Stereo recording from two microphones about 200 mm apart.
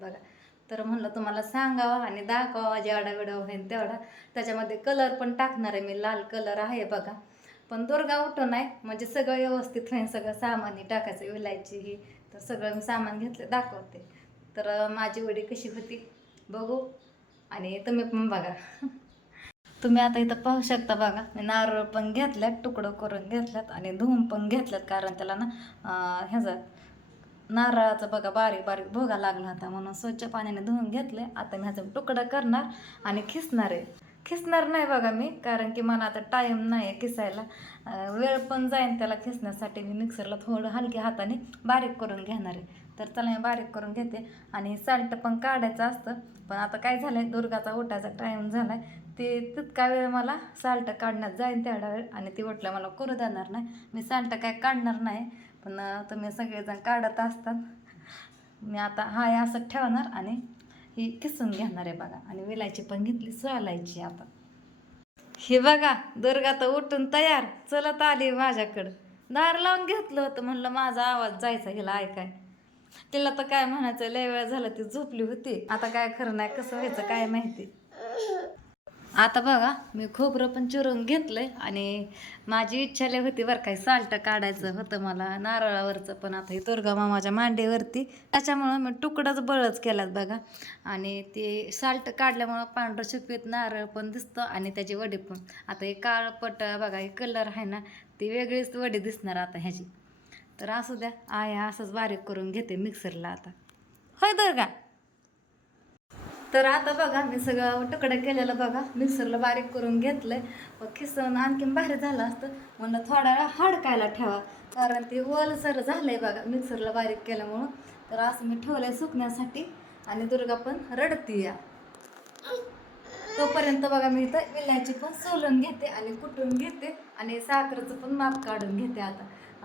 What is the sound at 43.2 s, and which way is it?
A woman's voice, 10° right (ahead or behind).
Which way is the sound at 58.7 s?
5° right (ahead or behind).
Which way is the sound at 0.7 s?
5° right (ahead or behind).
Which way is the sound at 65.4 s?
Centre (ahead or behind).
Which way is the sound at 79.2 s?
Centre (ahead or behind).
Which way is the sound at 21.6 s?
5° right (ahead or behind).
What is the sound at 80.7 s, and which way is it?
A woman's voice, centre (ahead or behind).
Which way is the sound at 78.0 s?
Centre (ahead or behind).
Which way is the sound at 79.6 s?
10° left (ahead or behind).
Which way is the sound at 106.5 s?
5° right (ahead or behind).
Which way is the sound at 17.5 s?
5° right (ahead or behind).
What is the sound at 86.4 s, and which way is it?
A woman's voice, 25° right (ahead or behind).